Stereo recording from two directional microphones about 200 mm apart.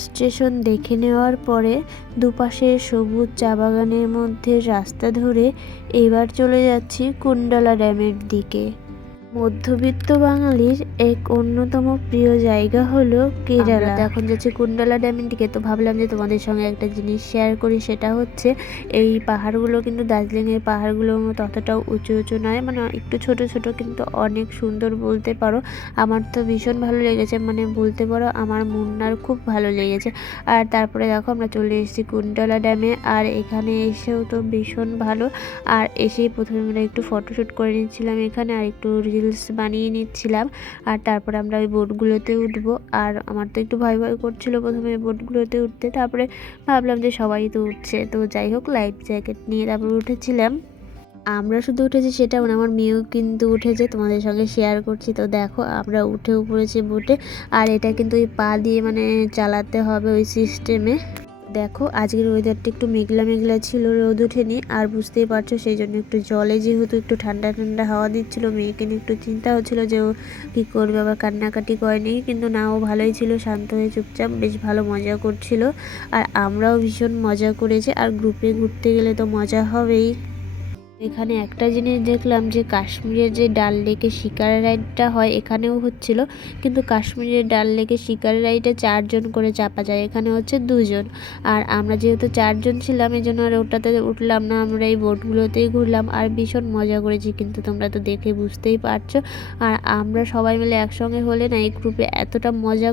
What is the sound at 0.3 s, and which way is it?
Speech, 25° left (ahead or behind).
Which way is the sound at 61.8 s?
15° left (ahead or behind).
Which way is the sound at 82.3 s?
20° left (ahead or behind).